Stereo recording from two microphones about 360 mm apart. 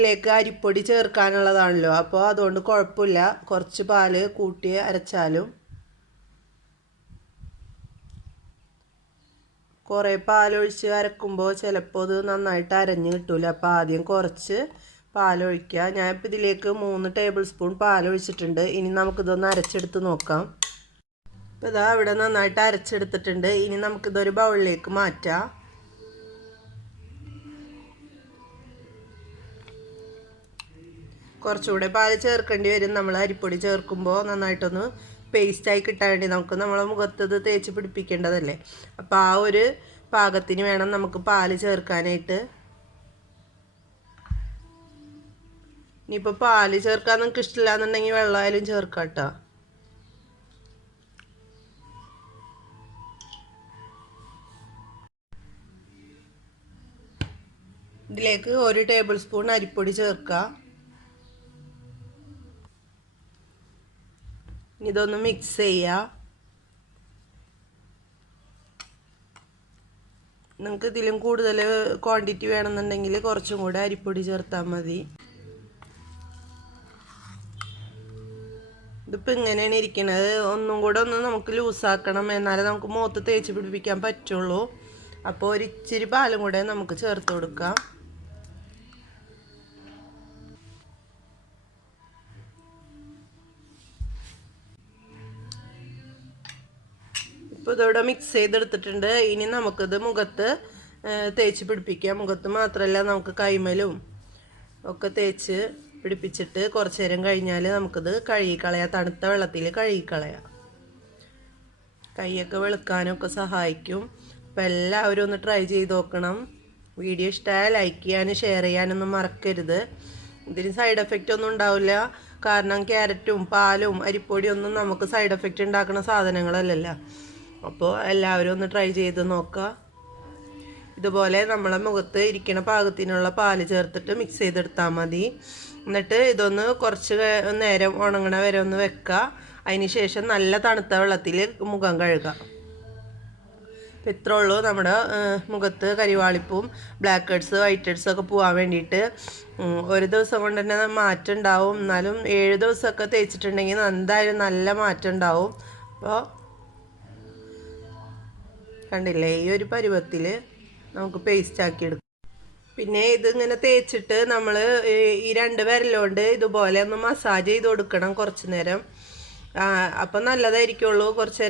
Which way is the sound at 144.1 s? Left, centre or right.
Centre.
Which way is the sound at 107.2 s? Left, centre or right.
Centre.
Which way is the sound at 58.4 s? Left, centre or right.
Centre.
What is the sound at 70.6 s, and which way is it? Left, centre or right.
Speech, centre.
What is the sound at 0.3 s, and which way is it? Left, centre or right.
Speech, centre.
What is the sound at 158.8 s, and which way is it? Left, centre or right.
Speech, centre.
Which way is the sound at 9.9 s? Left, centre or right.
Centre.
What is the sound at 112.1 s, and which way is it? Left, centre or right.
Speech, centre.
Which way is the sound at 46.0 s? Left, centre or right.
Centre.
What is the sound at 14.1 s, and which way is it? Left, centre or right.
Speech, centre.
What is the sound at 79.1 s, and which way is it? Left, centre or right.
Speech, centre.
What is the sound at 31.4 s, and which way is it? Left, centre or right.
A woman's voice, centre.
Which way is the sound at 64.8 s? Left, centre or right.
Centre.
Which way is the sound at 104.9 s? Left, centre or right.
Centre.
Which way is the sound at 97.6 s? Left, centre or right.
Centre.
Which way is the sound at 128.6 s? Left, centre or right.
Centre.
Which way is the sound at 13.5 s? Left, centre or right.
Right.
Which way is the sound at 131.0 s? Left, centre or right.
Centre.